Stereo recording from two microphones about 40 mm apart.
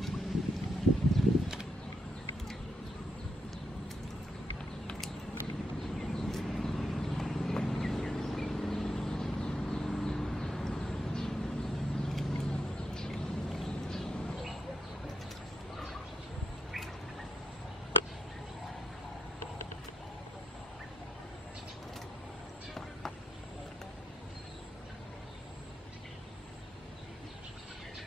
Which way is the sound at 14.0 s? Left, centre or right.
Centre.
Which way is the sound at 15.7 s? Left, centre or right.
Centre.